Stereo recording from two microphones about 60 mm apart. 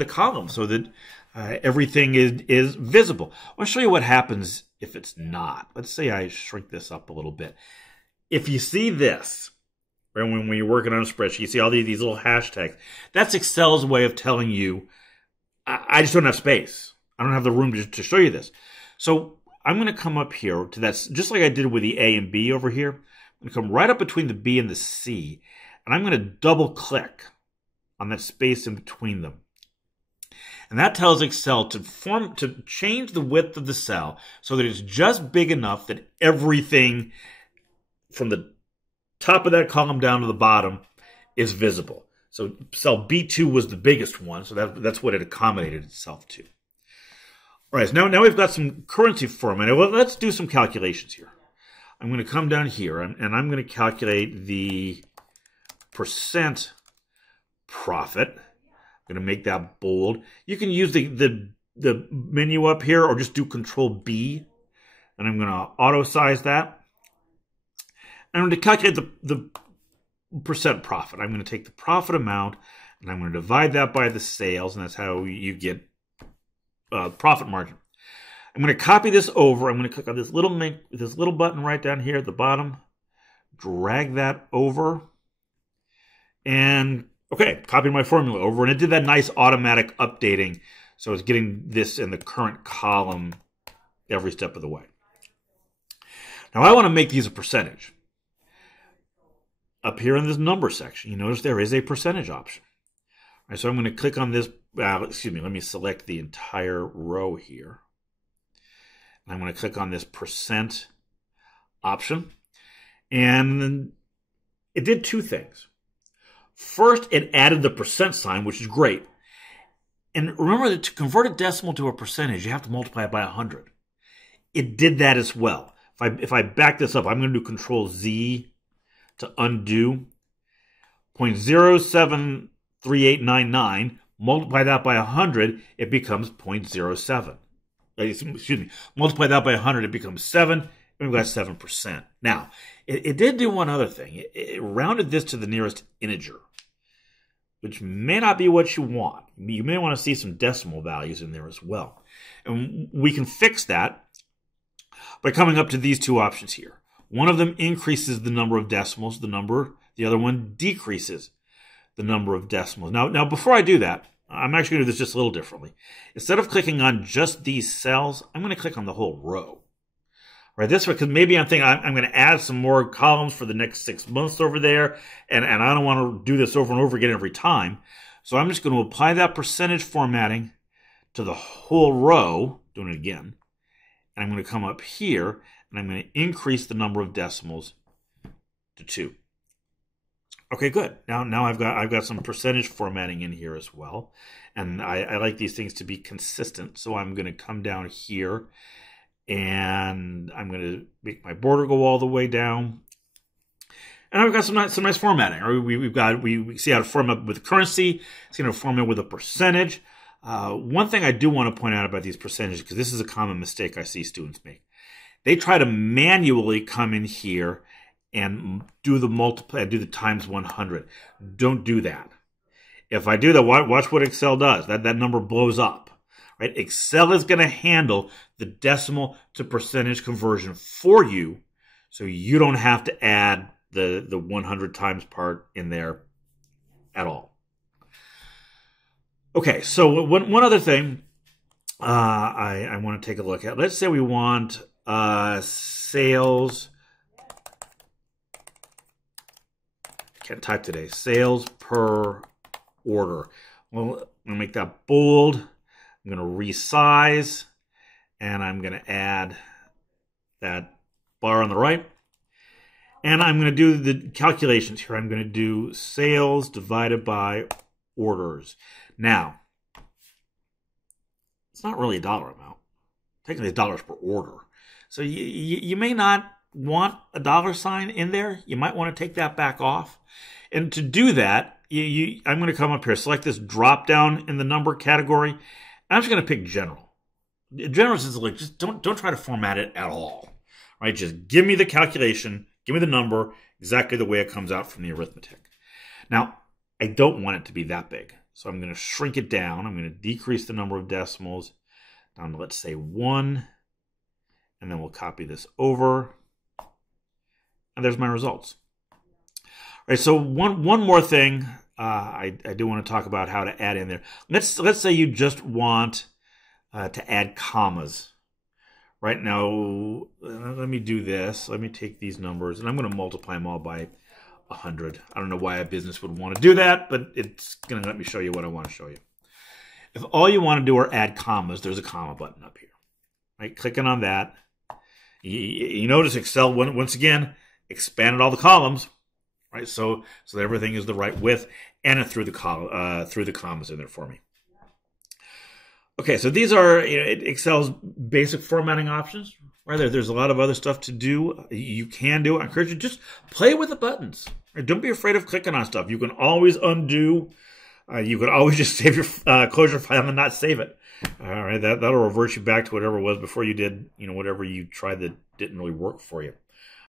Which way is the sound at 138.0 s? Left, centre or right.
Centre.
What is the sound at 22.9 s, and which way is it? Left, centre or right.
Speech, centre.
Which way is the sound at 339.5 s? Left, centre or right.
Centre.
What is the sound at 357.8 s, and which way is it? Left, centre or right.
Speech, centre.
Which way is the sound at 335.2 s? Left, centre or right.
Centre.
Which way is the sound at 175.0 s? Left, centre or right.
Centre.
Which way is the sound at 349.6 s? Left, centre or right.
Centre.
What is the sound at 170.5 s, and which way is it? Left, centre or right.
Speech, centre.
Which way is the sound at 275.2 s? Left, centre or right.
Centre.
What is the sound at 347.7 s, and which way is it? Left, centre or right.
Speech, centre.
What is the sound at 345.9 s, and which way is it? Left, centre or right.
Speech, centre.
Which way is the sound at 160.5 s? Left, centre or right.
Centre.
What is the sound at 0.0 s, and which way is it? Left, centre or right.
Speech, centre.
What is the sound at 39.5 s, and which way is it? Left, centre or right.
Speech, left.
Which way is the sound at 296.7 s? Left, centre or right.
Left.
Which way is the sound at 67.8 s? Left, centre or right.
Centre.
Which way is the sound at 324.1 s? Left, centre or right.
Centre.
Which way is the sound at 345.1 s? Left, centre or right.
Centre.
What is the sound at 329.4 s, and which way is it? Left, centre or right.
Speech, centre.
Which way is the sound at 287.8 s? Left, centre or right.
Centre.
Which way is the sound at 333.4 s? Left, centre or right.
Centre.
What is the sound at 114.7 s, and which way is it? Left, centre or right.
Speech, left.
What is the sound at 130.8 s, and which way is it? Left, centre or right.
Speech, centre.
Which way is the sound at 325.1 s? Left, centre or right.
Centre.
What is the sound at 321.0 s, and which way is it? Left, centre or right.
Speech, centre.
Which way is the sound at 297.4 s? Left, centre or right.
Centre.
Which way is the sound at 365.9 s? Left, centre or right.
Left.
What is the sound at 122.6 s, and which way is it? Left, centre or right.
Speech, left.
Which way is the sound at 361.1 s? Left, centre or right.
Centre.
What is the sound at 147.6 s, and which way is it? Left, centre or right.
Speech, centre.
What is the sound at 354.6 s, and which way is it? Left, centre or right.
Speech, centre.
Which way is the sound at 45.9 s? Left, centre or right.
Centre.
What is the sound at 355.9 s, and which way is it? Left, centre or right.
Speech, centre.